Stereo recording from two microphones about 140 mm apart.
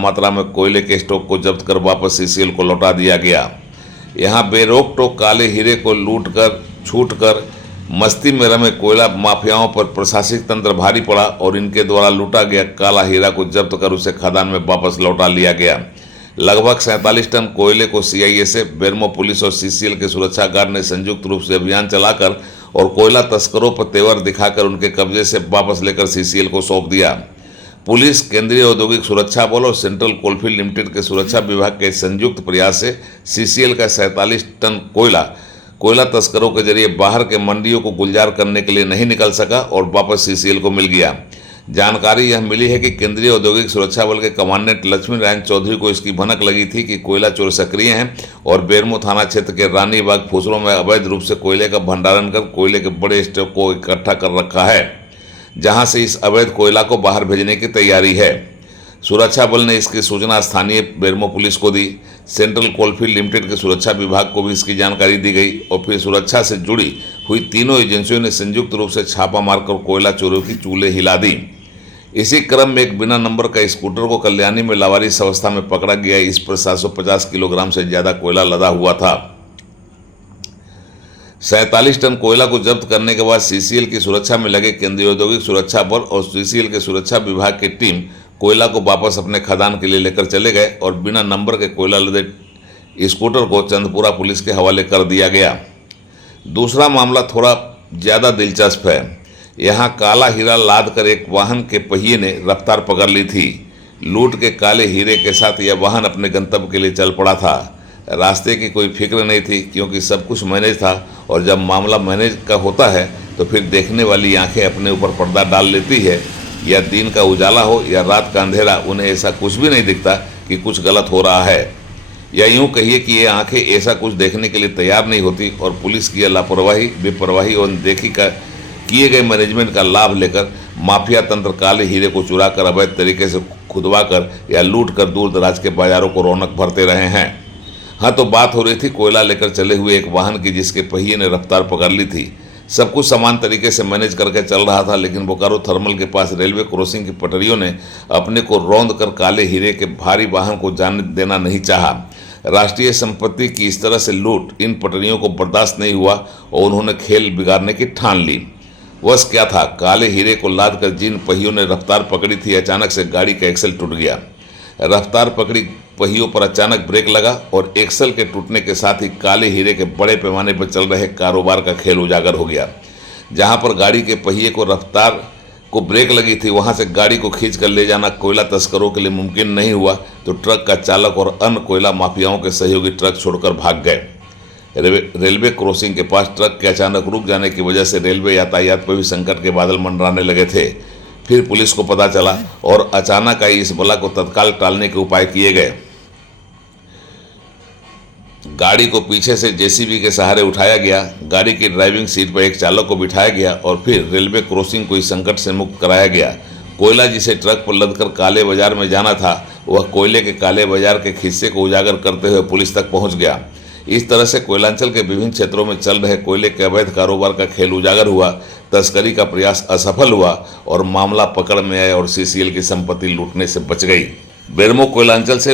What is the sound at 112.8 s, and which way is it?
Speech, 20° left (ahead or behind).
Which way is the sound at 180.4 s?
25° left (ahead or behind).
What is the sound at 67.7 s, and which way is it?
Speech, 20° left (ahead or behind).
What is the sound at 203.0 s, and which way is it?
A man's voice, 25° left (ahead or behind).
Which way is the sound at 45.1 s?
20° left (ahead or behind).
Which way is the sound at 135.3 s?
20° left (ahead or behind).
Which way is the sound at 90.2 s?
20° left (ahead or behind).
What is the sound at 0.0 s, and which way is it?
A man's voice, 20° left (ahead or behind).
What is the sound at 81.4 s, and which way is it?
Speech, 20° left (ahead or behind).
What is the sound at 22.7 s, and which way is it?
A man's voice, 20° left (ahead or behind).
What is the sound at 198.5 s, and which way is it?
A man's voice, 25° left (ahead or behind).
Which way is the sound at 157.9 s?
25° left (ahead or behind).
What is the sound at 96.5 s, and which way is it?
Speech, 20° left (ahead or behind).